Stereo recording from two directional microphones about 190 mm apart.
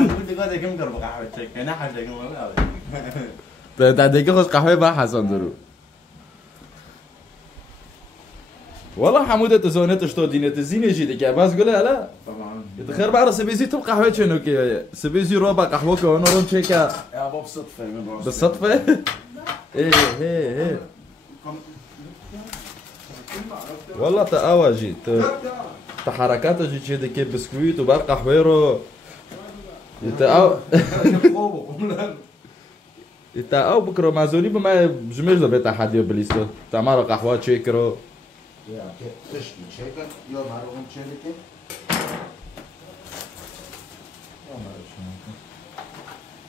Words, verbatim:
تديك خود قهوه با حسن درو والله حموده تزونتش تو دينه تزينه جيده كه بس قول لا طبعا تخير بعد سبيزي تو قهوه شنو كي سبيزي ربع قهوه كونه رون شيكا يا ابو بالصدفه من بالصدفه ايه ايه ايه والله تاواجي تحركاته جي جيده كي بسكويت وبار قهوه رو يتاو يتاو بكره مازوني بما بجميل ده بتاع حديو بليسو تعمل قهوه تشيكرو يا تشكي شيكر يوم عارفهم تشيكر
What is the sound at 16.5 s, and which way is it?
Speech, 20° right (ahead or behind).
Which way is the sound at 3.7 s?
20° left (ahead or behind).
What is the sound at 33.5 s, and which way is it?
Speech, 15° left (ahead or behind).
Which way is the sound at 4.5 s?
Centre (ahead or behind).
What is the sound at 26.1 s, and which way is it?
Speech, 15° right (ahead or behind).